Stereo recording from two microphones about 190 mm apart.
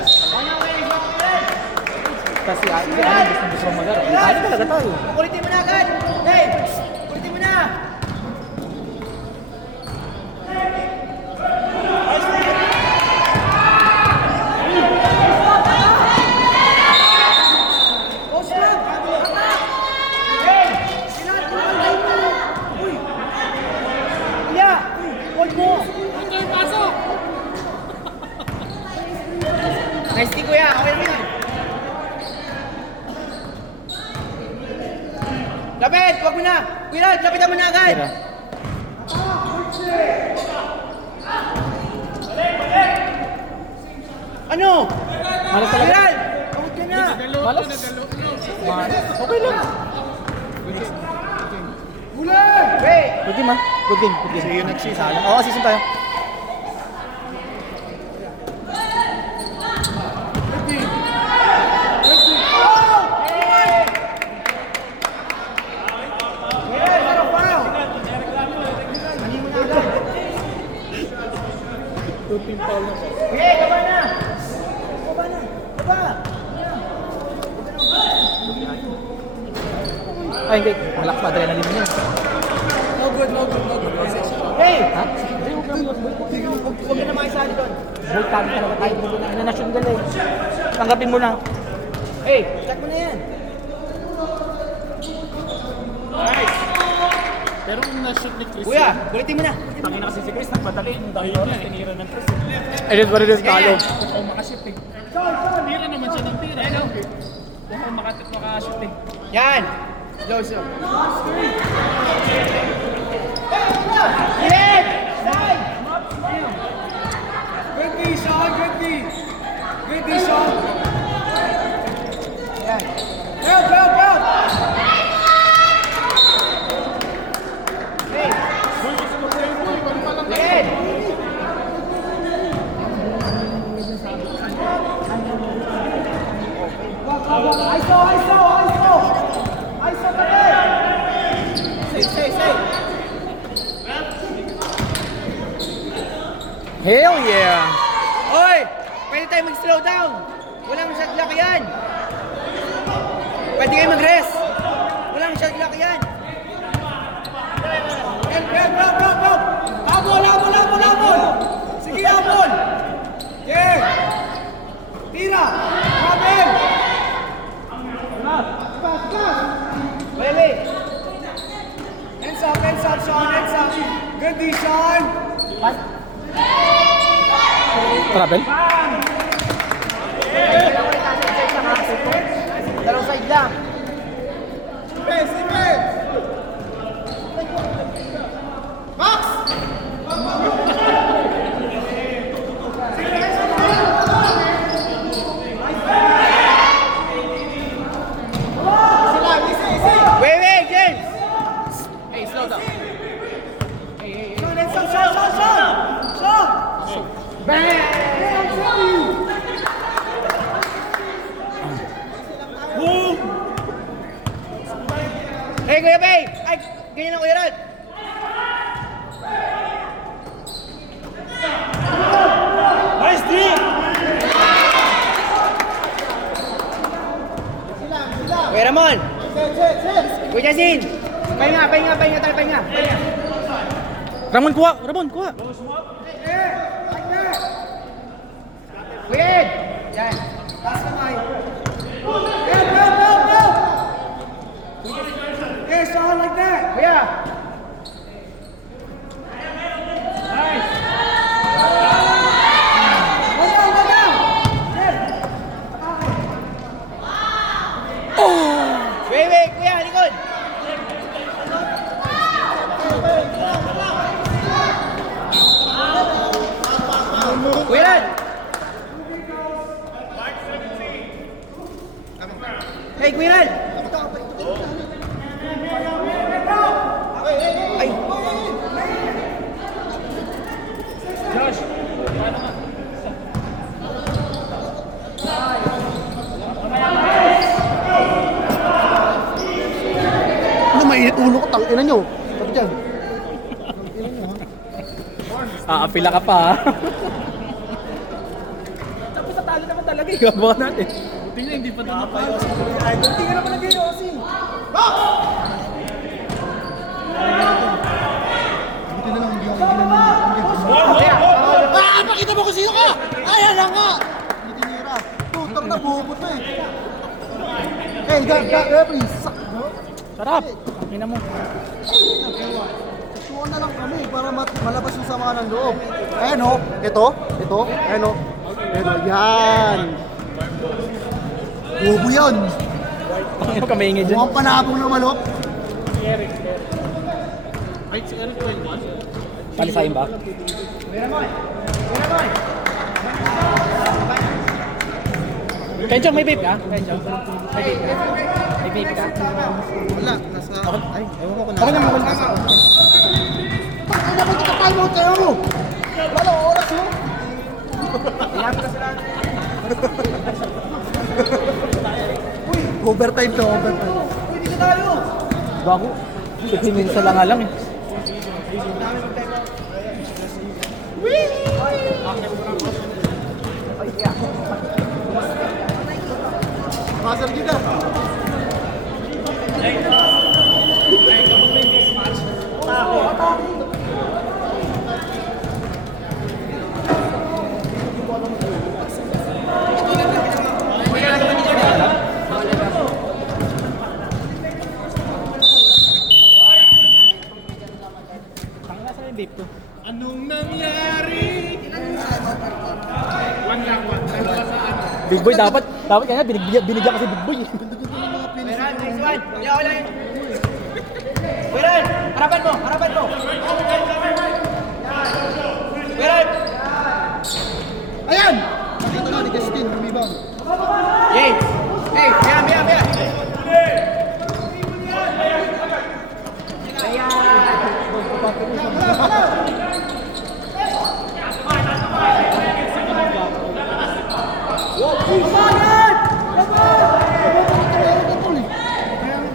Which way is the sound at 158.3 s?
45° left (ahead or behind).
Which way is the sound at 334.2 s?
15° left (ahead or behind).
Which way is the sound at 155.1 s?
55° right (ahead or behind).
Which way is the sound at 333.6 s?
Centre (ahead or behind).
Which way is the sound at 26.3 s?
30° left (ahead or behind).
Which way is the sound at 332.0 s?
20° left (ahead or behind).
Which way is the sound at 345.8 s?
25° right (ahead or behind).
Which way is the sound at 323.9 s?
15° left (ahead or behind).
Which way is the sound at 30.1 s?
70° right (ahead or behind).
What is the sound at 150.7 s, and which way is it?
A man's voice, 55° right (ahead or behind).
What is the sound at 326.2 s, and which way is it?
Speech, 10° left (ahead or behind).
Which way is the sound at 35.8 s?
45° right (ahead or behind).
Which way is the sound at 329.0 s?
5° left (ahead or behind).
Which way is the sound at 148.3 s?
50° right (ahead or behind).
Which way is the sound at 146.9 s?
20° left (ahead or behind).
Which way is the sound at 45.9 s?
65° right (ahead or behind).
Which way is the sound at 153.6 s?
60° right (ahead or behind).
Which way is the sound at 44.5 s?
40° right (ahead or behind).